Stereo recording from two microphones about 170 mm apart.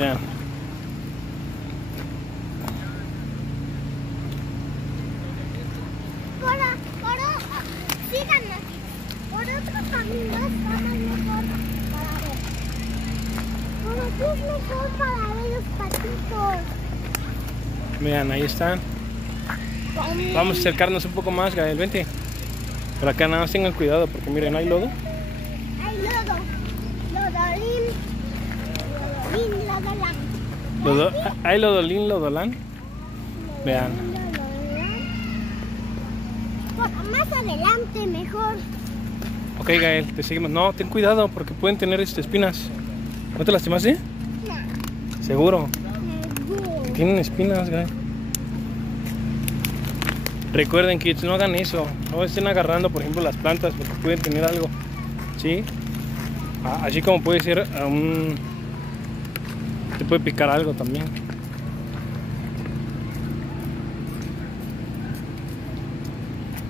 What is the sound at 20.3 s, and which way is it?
Speech, centre (ahead or behind).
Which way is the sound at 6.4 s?
35° right (ahead or behind).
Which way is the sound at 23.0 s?
5° right (ahead or behind).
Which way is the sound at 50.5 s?
5° right (ahead or behind).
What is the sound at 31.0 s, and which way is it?
Speech, 5° left (ahead or behind).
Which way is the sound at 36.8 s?
30° left (ahead or behind).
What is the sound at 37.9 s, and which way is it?
Speech, 15° left (ahead or behind).